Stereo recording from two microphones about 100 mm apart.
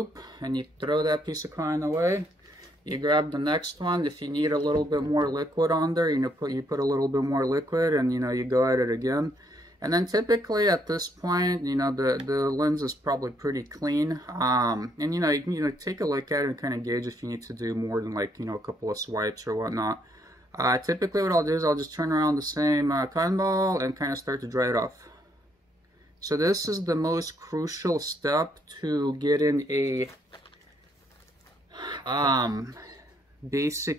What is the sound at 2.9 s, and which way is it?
Speech, 45° right (ahead or behind).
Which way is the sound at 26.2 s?
35° right (ahead or behind).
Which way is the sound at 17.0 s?
35° right (ahead or behind).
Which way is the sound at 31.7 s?
45° right (ahead or behind).